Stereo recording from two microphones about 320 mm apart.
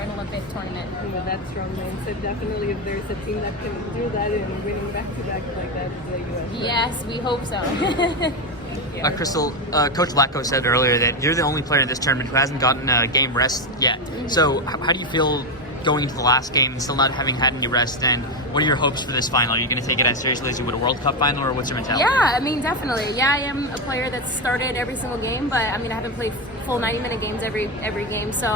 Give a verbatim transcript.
an Olympic tournament. Yeah, that's strong mindset. Definitely, if there's a team that can do that and winning back-to-back like that, it's the U S. Yes, we hope so. Yeah. Uh, Crystal, uh, Coach Vlatko said earlier that you're the only player in this tournament who hasn't gotten a game rest yet. Mm-hmm. So how, how do you feel going into the last game and still not having had any rest? And what are your hopes for this final? Are you going to take it as seriously as you would a World Cup final, or what's your mentality? Yeah, I mean, definitely. Yeah, I am a player that's started every single game, but I mean, I haven't played full ninety-minute games every every game, so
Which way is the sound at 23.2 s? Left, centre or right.
Centre.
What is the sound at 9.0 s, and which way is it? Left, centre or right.
Speech, centre.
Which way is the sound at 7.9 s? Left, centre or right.
Left.